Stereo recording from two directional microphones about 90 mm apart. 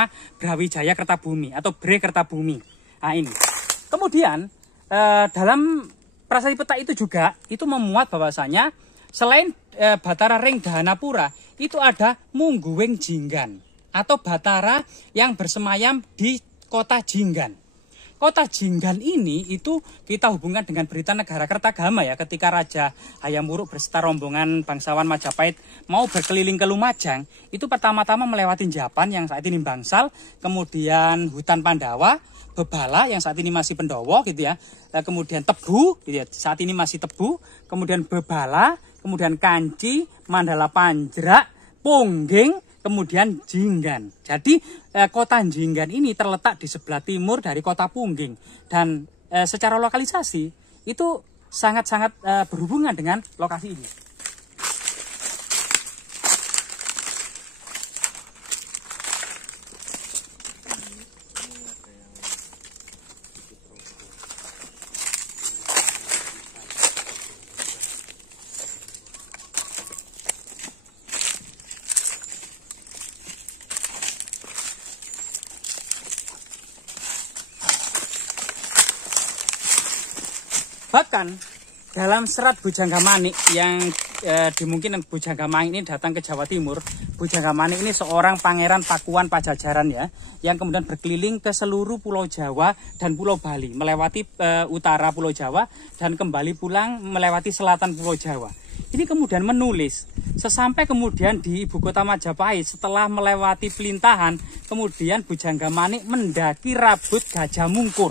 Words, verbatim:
Brawijaya Kertabumi atau Bre Kertabumi. Nah ini. Kemudian eh, dalam prasasti peta itu juga itu memuat bahwasanya selain eh, Batara Ring Dahanapura itu ada Mungguwing Jinggan atau Batara yang bersemayam di kota Jinggan. Kota Jinggan ini itu kita hubungkan dengan berita negara Kertagama ya, ketika Raja Hayam Wuruk berserta rombongan bangsawan Majapahit mau berkeliling ke Lumajang, itu pertama-tama melewati Japan yang saat ini Bangsal, kemudian hutan Pandawa, Bebala yang saat ini masih Pendowo gitu ya, kemudian Tebu gitu ya, saat ini masih Tebu, kemudian Bebala, kemudian Kanci, Mandala Panjrak, Ponggeng, kemudian Jinggan. Jadi eh, kota Jinggan ini terletak di sebelah timur dari kota Pungging. Dan eh, secara lokalisasi itu sangat-sangat eh, berhubungan dengan lokasi ini. Bahkan dalam serat Bujangga Manik yang e, dimungkinkan Bujangga Manik ini datang ke Jawa Timur. Bujangga Manik ini seorang pangeran Pakuan Pajajaran ya, yang kemudian berkeliling ke seluruh Pulau Jawa dan Pulau Bali, melewati e, utara Pulau Jawa dan kembali pulang melewati selatan Pulau Jawa. Ini kemudian menulis, sesampai kemudian di ibu kota Majapahit setelah melewati pelintahan, kemudian Bujangga Manik mendaki Rabut Gajah Mungkur.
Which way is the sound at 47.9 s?
45° right (ahead or behind).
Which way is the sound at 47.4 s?
60° right (ahead or behind).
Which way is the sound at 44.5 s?
70° right (ahead or behind).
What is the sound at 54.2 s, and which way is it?
Crumpling, 5° right (ahead or behind).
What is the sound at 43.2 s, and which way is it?
Speech, 65° right (ahead or behind).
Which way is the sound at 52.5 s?
35° right (ahead or behind).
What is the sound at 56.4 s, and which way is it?
Crumpling, 10° right (ahead or behind).